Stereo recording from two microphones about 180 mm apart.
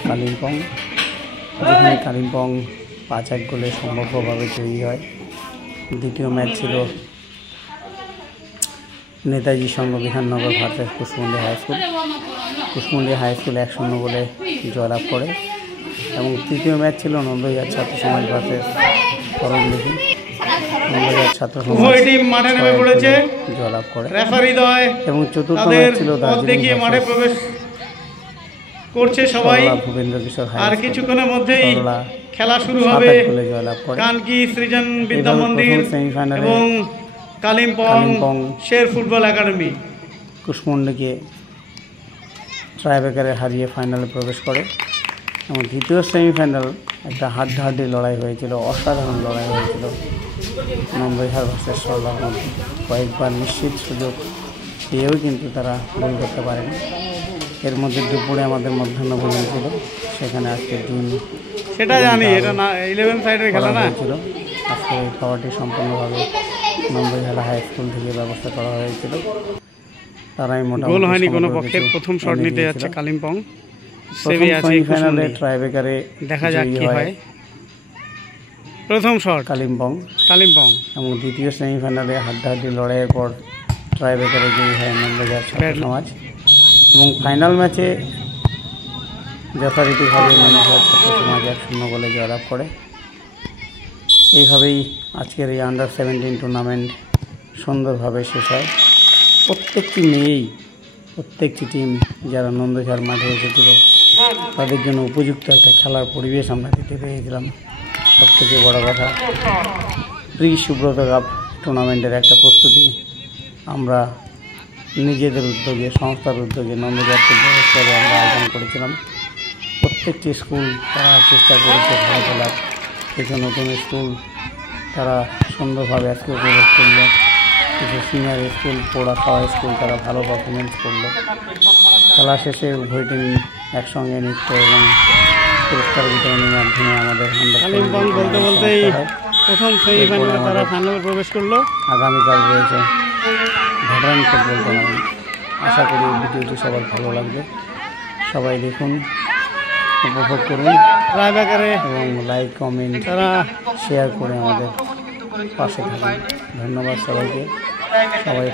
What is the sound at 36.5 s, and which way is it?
A man's voice, 10° right (ahead or behind).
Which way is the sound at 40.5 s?
10° left (ahead or behind).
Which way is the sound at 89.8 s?
20° left (ahead or behind).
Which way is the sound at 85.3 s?
10° left (ahead or behind).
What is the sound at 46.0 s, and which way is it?
Speech, 10° left (ahead or behind).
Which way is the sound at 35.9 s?
5° left (ahead or behind).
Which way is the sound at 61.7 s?
10° right (ahead or behind).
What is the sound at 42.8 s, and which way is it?
Speech, 10° left (ahead or behind).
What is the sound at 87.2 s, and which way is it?
Speech, 10° left (ahead or behind).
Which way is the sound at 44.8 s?
55° right (ahead or behind).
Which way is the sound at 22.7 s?
5° right (ahead or behind).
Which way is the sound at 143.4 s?
Centre (ahead or behind).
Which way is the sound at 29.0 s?
5° right (ahead or behind).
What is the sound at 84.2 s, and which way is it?
Speech, 75° right (ahead or behind).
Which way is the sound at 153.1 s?
5° left (ahead or behind).